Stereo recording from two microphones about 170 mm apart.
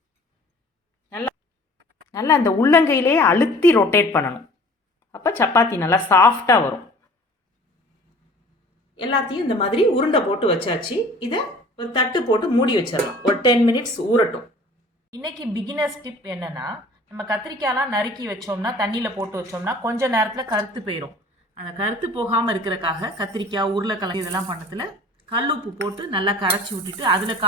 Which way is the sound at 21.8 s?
35° right (ahead or behind).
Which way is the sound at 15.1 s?
20° right (ahead or behind).